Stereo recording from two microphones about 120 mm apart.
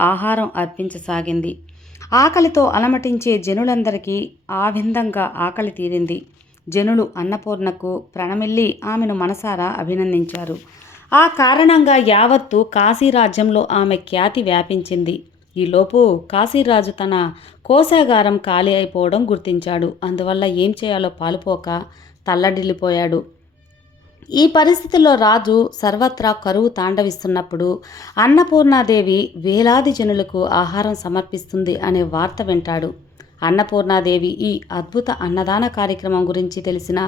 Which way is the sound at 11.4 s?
45° left (ahead or behind).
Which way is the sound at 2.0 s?
30° left (ahead or behind).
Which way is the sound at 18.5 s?
50° left (ahead or behind).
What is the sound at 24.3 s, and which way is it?
A woman's voice, 35° left (ahead or behind).